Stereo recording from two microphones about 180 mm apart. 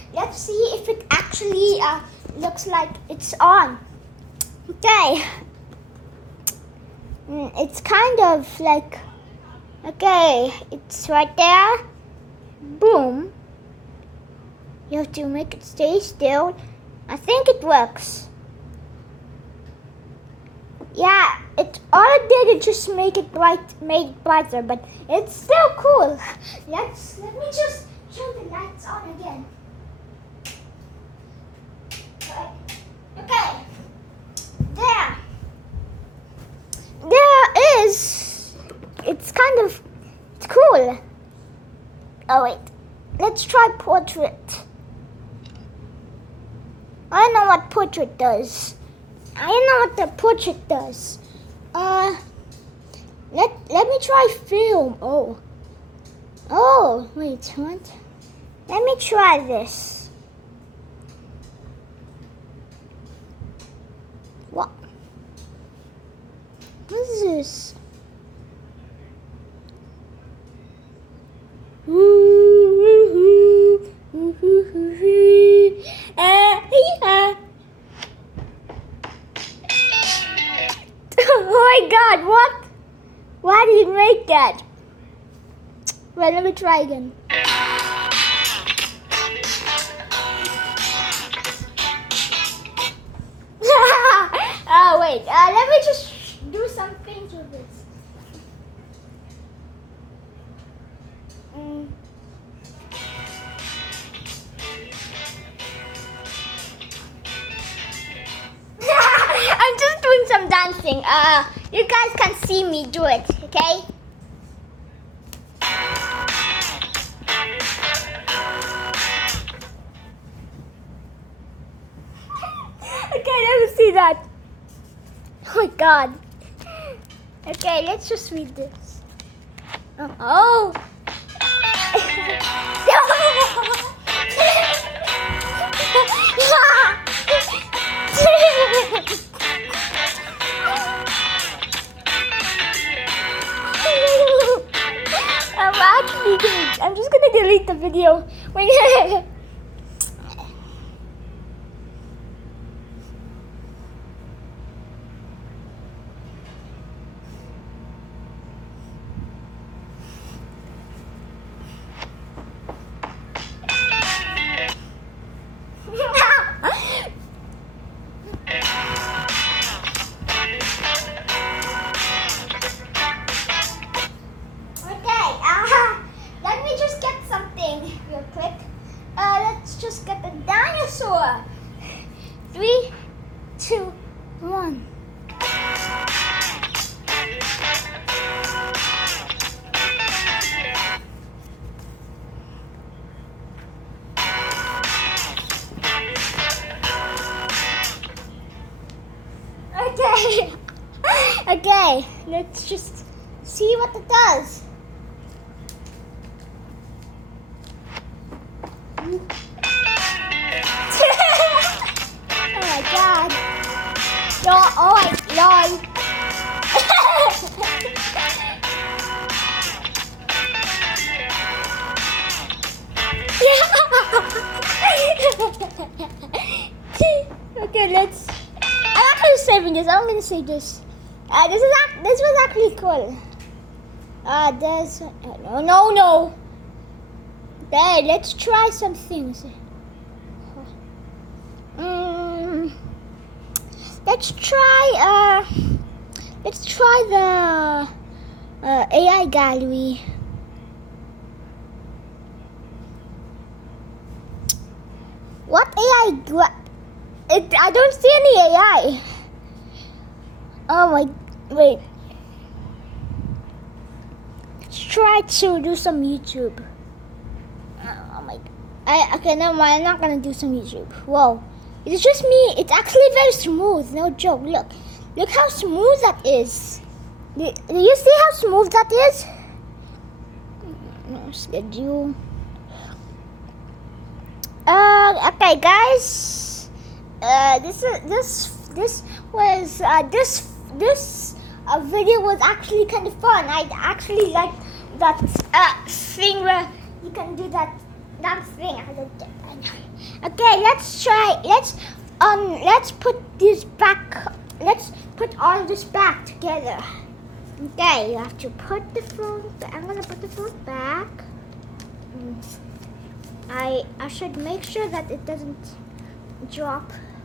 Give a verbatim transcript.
Let's see if it actually uh, looks like it's on. Okay. It's kind of like, okay, it's right there. Boom. You have to make it stay still. I think it works. Yeah, it all it did is just make it bright, made it brighter, but it's still cool. Let's let me just turn the lights on again. Okay, there. There is. It's kind of it's cool. Oh wait, let's try portrait. I know what portrait does. I know what the portrait does. Uh, let let me try film. Oh, oh wait, what? Let me try this. What? What is this? Oh my God, what? Why did you make that? Well, let me try again. Oh wait, uh, let me just do some things with this. Mm. I'm just doing some dancing. Uh, you guys can see me do it, okay? Okay, let me see that. Oh my God. Okay, let's just read this. Oh. I'm actually gonna, I'm just gonna delete the video. Wait. Just get the dinosaur. Three, two, one. Okay. Okay, let's just see what it does. Oh, oh my God. Okay, let's. I'm actually saving this. I'm gonna save this. Uh, this is act. This was actually cool. Uh, there's. Uh, no, no, no. Okay, let's try some things. Um. Let's try, uh, let's try the uh, A I gallery. What A I? What? It, I don't see any A I. Oh my, wait. Let's try to do some YouTube. Oh my, I, okay, never mind, I'm not gonna do some YouTube. Whoa. It's just me. It's actually very smooth. No joke. Look. Look how smooth that is. Do you see how smooth that is? No schedule. Uh, okay, guys. Uh, this is this this was uh, this this uh, video was actually kind of fun. I actually like that uh, thing where you can do that that thing. I don't get that. Okay, let's try. Let's um. Let's put this back. Let's put all this back together. Okay, you have to put the phone. I'm gonna put the phone back. I I should make sure that it doesn't drop.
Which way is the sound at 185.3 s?
10° right (ahead or behind).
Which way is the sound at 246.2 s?
25° right (ahead or behind).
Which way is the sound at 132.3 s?
Centre (ahead or behind).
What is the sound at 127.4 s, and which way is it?
A child's voice, 5° right (ahead or behind).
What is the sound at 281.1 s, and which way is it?
Speech, 30° right (ahead or behind).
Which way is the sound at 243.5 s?
20° right (ahead or behind).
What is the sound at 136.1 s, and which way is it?
Music, 20° right (ahead or behind).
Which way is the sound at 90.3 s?
40° right (ahead or behind).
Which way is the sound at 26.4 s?
5° left (ahead or behind).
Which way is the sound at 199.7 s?
15° right (ahead or behind).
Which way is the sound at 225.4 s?
15° right (ahead or behind).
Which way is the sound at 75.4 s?
20° right (ahead or behind).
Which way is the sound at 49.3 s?
10° left (ahead or behind).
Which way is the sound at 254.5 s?
25° right (ahead or behind).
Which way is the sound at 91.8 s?
35° right (ahead or behind).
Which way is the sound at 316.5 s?
10° left (ahead or behind).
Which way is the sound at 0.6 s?
10° right (ahead or behind).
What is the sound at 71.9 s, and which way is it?
Humming, 35° right (ahead or behind).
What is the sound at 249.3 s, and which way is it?
A child's voice, 30° right (ahead or behind).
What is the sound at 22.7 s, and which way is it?
A child's voice, 15° right (ahead or behind).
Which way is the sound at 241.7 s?
15° right (ahead or behind).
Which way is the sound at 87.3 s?
Centre (ahead or behind).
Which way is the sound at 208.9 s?
10° right (ahead or behind).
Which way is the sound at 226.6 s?
20° right (ahead or behind).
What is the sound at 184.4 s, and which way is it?
Babbling, 10° left (ahead or behind).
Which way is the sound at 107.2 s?
45° left (ahead or behind).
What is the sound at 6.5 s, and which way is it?
Mechanisms, 10° right (ahead or behind).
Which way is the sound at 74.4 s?
25° right (ahead or behind).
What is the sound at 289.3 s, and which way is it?
A child's voice, centre (ahead or behind).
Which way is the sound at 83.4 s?
10° right (ahead or behind).